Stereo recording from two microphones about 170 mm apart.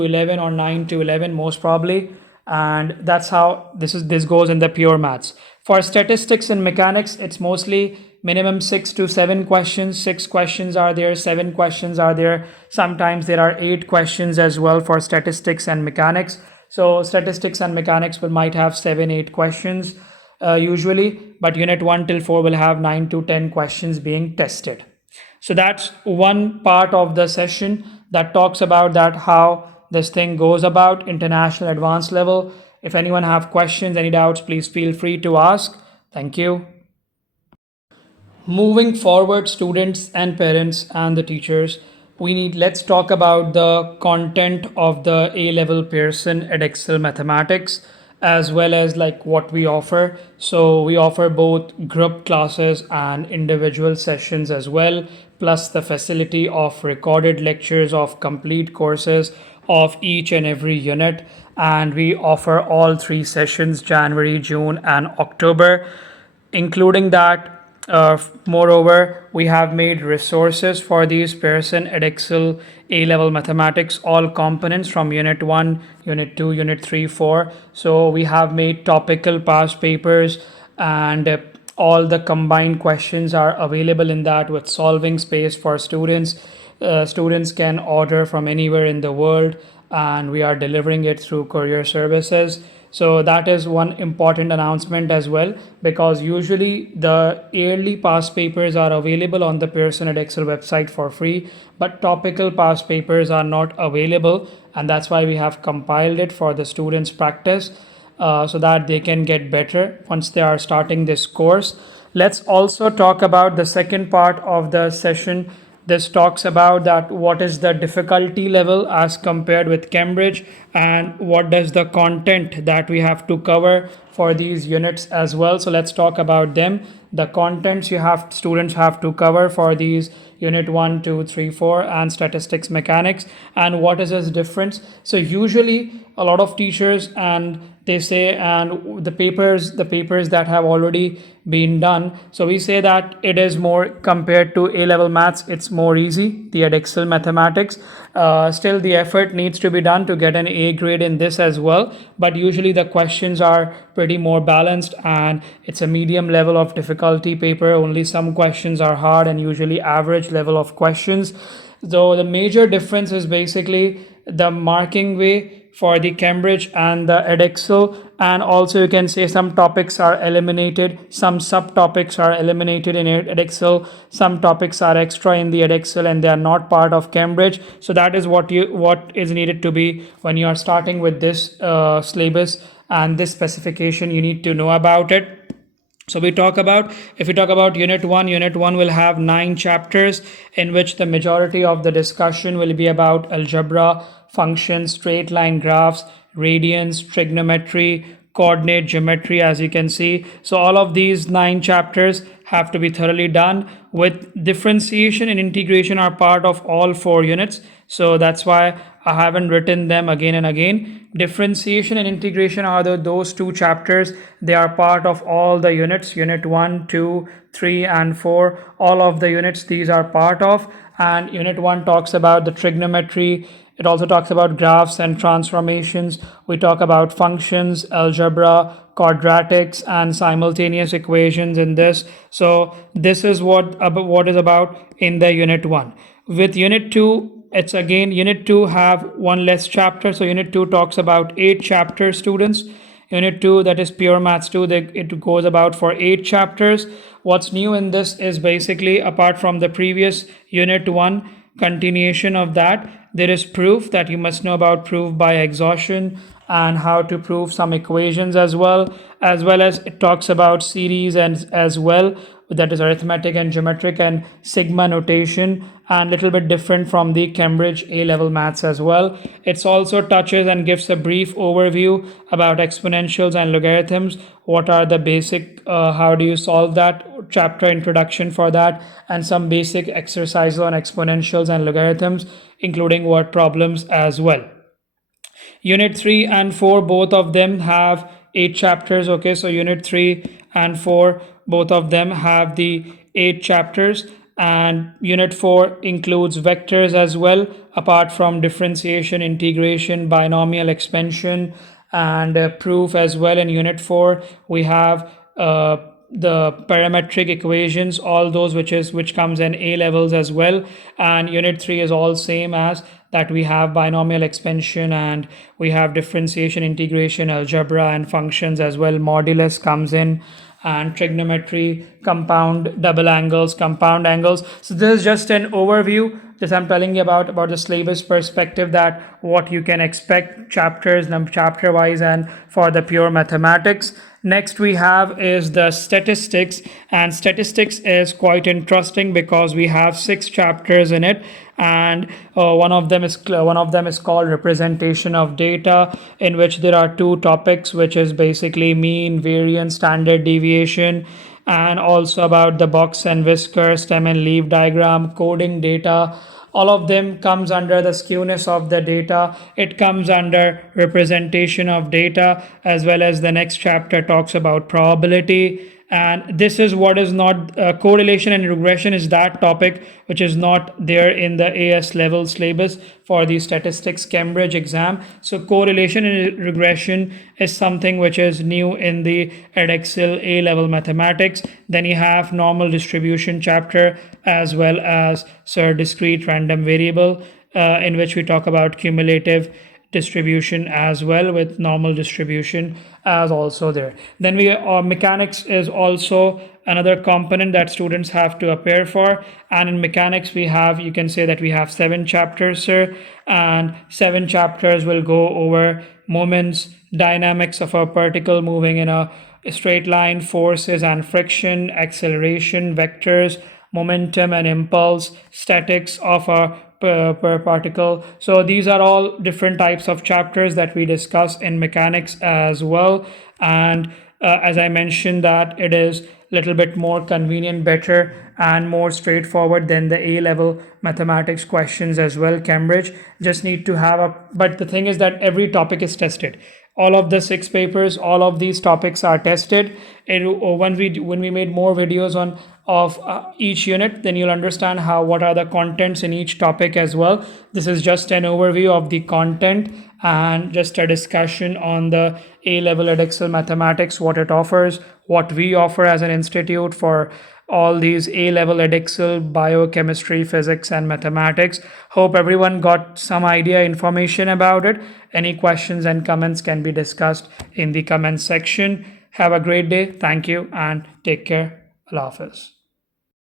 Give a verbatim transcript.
eleven or nine to eleven most probably. And that's how this is this goes in the pure maths. For statistics and mechanics, it's mostly minimum six to seven questions. Six questions are there, seven questions are there. Sometimes there are eight questions as well for statistics and mechanics. So statistics and mechanics will might have seven, eight questions uh, usually, but unit one till four will have nine to ten questions being tested. So that's one part of the session that talks about that how this thing goes about international advanced level. If anyone have questions, any doubts, please feel free to ask. Thank you. Moving forward, students and parents and the teachers, we need, let's talk about the content of the A-level Pearson Edexcel Mathematics, as well as like what we offer. So we offer both group classes and individual sessions as well, plus the facility of recorded lectures of complete courses of each and every unit. And we offer all three sessions, January, June, and October. Including that, uh, moreover, we have made resources for these Pearson Edexcel A-level mathematics, all components from unit one, unit two, unit three, four. So we have made topical past papers, and uh, all the combined questions are available in that with solving space for students. Uh, students can order from anywhere in the world, and we are delivering it through courier services. So that is one important announcement as well, because usually the yearly past papers are available on the Pearson Edexcel website for free, but topical past papers are not available, and that's why we have compiled it for the students' practice uh, so that they can get better once they are starting this course. Let's also talk about the second part of the session. This talks about that what is the difficulty level as compared with Cambridge, and what does the content that we have to cover for these units as well. So let's talk about them. The contents you have students have to cover for these unit one, two, three, four and statistics mechanics, and what is its difference. So usually a lot of teachers and they say, and the papers the papers that have already been done, so we say that it is more compared to A-level maths, it's more easy, the Edexcel mathematics. Uh, still the effort needs to be done to get an A grade in this as well, but usually the questions are pretty more balanced, and it's a medium level of difficulty paper. Only some questions are hard, and usually average level of questions. So the major difference is basically the marking way for the Cambridge and the Edexcel, and also you can say some topics are eliminated, some subtopics are eliminated in Edexcel, some topics are extra in the Edexcel and they are not part of Cambridge. So that is what you what is needed to be when you are starting with this uh, syllabus and this specification. You need to know about it. So we talk about, if we talk about unit one, unit one will have nine chapters, in which the majority of the discussion will be about algebra, functions, straight line graphs, radians, trigonometry, coordinate geometry, as you can see. So all of these nine chapters have to be thoroughly done, with differentiation and integration are part of all four units. So that's why I haven't written them again and again. Differentiation and integration are the, those two chapters. They are part of all the units, unit one, two, three and four. All of the units these are part of. And unit one talks about the trigonometry. It also talks about graphs and transformations. We talk about functions, algebra, quadratics and simultaneous equations in this. So this is what, about, what is about in the unit one. With unit two, it's again, unit two have one less chapter. So unit two talks about eight chapter students. Unit two, that is Pure Maths two, they, it goes about for eight chapters. What's new in this is basically, apart from the previous Unit one, continuation of that, there is proof, that you must know about proof by exhaustion and how to prove some equations as well, as well as it talks about series and as well, that is arithmetic and geometric and sigma notation, and little bit different from the Cambridge A-level maths as well. It also touches and gives a brief overview about exponentials and logarithms. What are the basic, uh, how do you solve that, chapter introduction for that, and some basic exercises on exponentials and logarithms, including word problems as well. Unit three and four, both of them have eight chapters. Okay, so unit three and four, both of them have the eight chapters, and unit four includes vectors as well, apart from differentiation, integration, binomial expansion, and uh, proof as well. In unit four we have uh, the parametric equations, all those which is which comes in A levels as well. And unit three is all same as that, we have binomial expansion and we have differentiation, integration, algebra and functions as well. Modulus comes in, and trigonometry, compound, double angles, compound angles. So this is just an overview. This I'm telling you about about the syllabus perspective, that what you can expect chapters, chapter wise, and for the pure mathematics. Next we have is the statistics, and statistics is quite interesting because we have six chapters in it, and uh, one of them is one of them is called representation of data, in which there are two topics, which is basically mean, variance, standard deviation, and also about the box and whisker, stem and leaf diagram, coding data. All of them comes under the skewness of the data. It comes under representation of data, as well as the next chapter talks about probability. And this is what is not uh, correlation and regression is that topic which is not there in the A S level syllabus for the statistics Cambridge exam. So correlation and regression is something which is new in the Edexcel A level mathematics. Then you have normal distribution chapter, as well as Sir discrete random variable, uh, in which we talk about cumulative distribution as well, with normal distribution as also there. Then we uh, mechanics is also another component that students have to appear for, and in mechanics we have, you can say that we have seven chapters, sir, and seven chapters will go over moments, dynamics of a particle moving in a straight line, forces and friction, acceleration, vectors, momentum and impulse, statics of a Per, per particle. So these are all different types of chapters that we discuss in mechanics as well. And uh, as I mentioned, that it is a little bit more convenient, better and more straightforward than the A level mathematics questions as well. Cambridge just need to have a, but the thing is that every topic is tested. All of the six papers, all of these topics are tested. And when we when we made more videos on of uh, each unit, then you'll understand how what are the contents in each topic as well. This is just an overview of the content and just a discussion on the A level Edexcel mathematics, what it offers, what we offer as an institute for all these A level Edexcel, biochemistry, physics and mathematics. Hope everyone got some idea, information about it. Any questions and comments can be discussed in the comment section. Have a great day. Thank you and take care. Allah Hafiz.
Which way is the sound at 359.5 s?
40° right (ahead or behind).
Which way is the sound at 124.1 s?
20° right (ahead or behind).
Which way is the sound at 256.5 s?
20° right (ahead or behind).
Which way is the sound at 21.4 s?
35° right (ahead or behind).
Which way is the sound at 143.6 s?
15° right (ahead or behind).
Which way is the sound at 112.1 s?
20° right (ahead or behind).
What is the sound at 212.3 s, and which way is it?
Speech, 15° right (ahead or behind).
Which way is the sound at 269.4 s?
40° right (ahead or behind).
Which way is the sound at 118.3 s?
25° right (ahead or behind).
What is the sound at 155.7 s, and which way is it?
Speech, 25° right (ahead or behind).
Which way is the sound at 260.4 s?
30° right (ahead or behind).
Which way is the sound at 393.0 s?
25° right (ahead or behind).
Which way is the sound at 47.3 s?
25° right (ahead or behind).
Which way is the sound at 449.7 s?
25° right (ahead or behind).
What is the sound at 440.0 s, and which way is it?
Speech, 50° right (ahead or behind).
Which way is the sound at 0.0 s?
35° right (ahead or behind).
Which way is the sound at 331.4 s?
25° right (ahead or behind).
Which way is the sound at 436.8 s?
50° right (ahead or behind).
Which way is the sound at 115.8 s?
25° right (ahead or behind).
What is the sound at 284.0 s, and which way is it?
Speech, 40° right (ahead or behind).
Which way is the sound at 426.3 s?
30° right (ahead or behind).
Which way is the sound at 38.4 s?
20° right (ahead or behind).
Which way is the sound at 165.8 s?
35° right (ahead or behind).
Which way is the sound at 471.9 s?
20° right (ahead or behind).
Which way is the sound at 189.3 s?
45° right (ahead or behind).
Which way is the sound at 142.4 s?
30° right (ahead or behind).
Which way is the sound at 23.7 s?
20° right (ahead or behind).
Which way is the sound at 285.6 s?
45° right (ahead or behind).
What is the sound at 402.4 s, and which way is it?
Speech, 35° right (ahead or behind).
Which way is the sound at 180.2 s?
30° right (ahead or behind).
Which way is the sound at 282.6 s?
35° right (ahead or behind).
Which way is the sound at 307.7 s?
35° right (ahead or behind).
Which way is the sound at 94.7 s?
25° right (ahead or behind).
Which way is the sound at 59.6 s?
45° right (ahead or behind).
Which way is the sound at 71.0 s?
25° right (ahead or behind).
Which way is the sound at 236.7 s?
45° right (ahead or behind).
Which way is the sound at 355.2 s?
30° right (ahead or behind).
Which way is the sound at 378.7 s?
45° right (ahead or behind).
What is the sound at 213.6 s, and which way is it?
Speech, 20° right (ahead or behind).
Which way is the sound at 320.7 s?
35° right (ahead or behind).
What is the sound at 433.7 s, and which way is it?
Speech, 30° right (ahead or behind).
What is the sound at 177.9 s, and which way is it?
Speech, 40° right (ahead or behind).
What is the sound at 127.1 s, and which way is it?
Speech, 25° right (ahead or behind).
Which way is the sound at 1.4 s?
20° right (ahead or behind).